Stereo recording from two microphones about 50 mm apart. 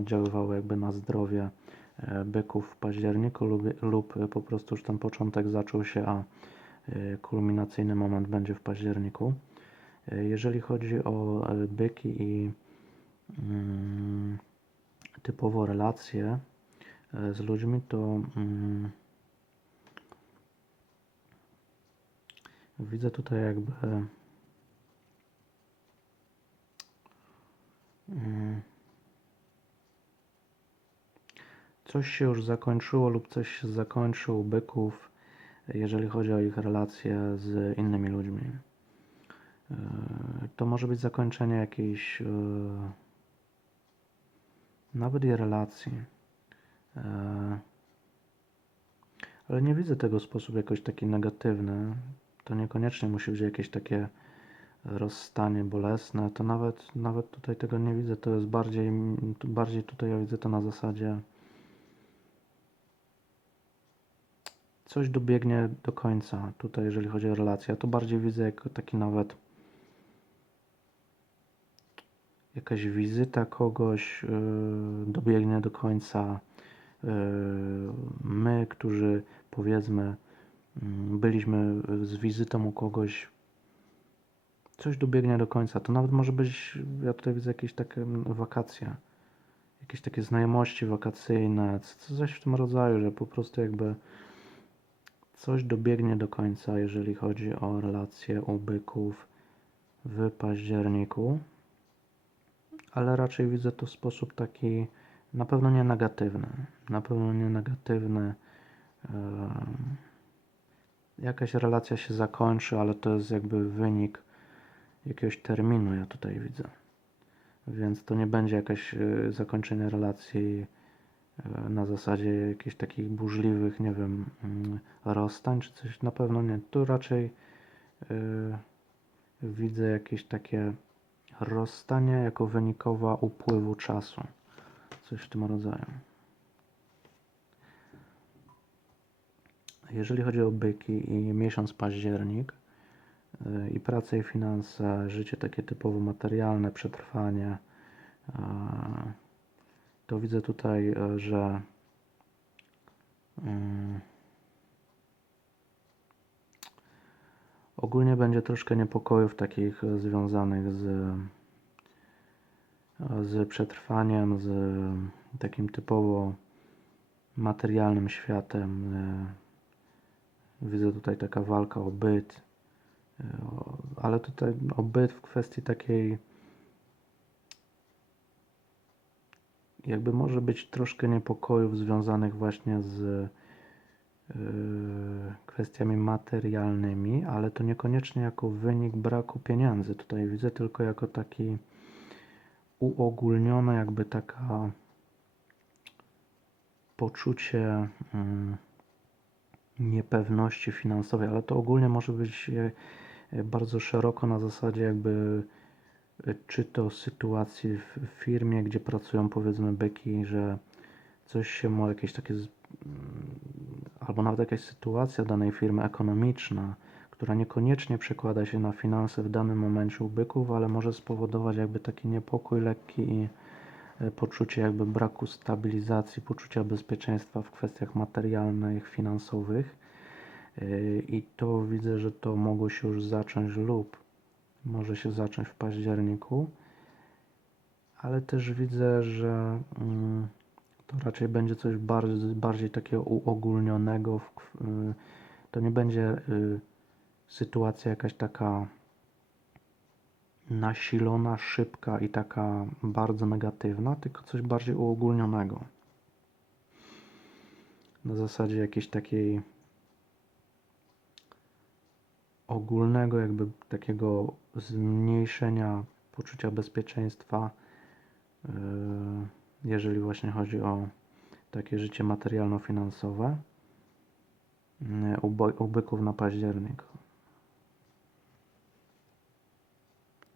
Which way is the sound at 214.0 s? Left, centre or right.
Right.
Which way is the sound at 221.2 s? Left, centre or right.
Right.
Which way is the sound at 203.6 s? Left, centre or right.
Right.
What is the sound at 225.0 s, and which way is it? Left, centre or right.
Speech, centre.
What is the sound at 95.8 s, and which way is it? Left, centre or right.
Speech, centre.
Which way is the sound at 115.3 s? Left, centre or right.
Centre.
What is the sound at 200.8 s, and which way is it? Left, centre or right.
Speech, right.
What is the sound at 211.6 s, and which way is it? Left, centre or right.
Speech, right.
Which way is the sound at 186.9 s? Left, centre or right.
Centre.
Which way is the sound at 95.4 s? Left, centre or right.
Right.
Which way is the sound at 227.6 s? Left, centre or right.
Right.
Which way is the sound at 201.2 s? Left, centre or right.
Centre.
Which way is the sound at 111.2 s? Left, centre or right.
Centre.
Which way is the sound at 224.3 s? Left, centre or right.
Right.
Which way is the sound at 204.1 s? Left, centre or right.
Right.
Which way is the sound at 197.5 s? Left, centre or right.
Right.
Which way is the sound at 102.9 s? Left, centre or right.
Centre.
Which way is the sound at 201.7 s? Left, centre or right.
Right.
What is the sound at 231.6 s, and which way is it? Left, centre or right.
Speech, right.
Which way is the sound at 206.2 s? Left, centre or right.
Right.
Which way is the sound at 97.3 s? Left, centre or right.
Right.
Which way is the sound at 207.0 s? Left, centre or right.
Right.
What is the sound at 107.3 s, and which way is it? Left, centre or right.
Speech, centre.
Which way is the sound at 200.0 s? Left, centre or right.
Right.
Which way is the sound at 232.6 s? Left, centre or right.
Right.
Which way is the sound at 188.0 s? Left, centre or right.
Right.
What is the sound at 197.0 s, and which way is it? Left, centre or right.
Speech, right.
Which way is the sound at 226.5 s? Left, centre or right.
Right.